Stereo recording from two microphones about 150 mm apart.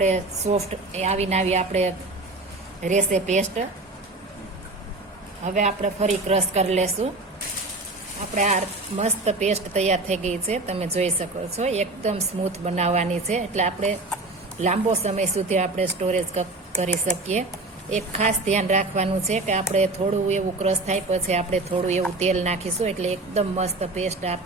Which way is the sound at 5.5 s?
55° right (ahead or behind).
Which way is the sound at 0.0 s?
50° right (ahead or behind).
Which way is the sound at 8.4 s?
55° right (ahead or behind).